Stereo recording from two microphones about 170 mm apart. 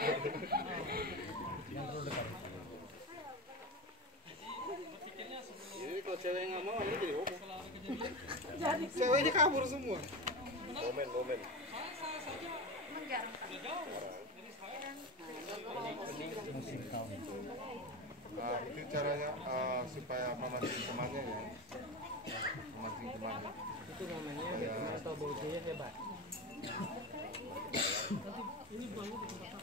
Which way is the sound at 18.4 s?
55° right (ahead or behind).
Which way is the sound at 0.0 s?
60° right (ahead or behind).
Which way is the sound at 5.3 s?
40° right (ahead or behind).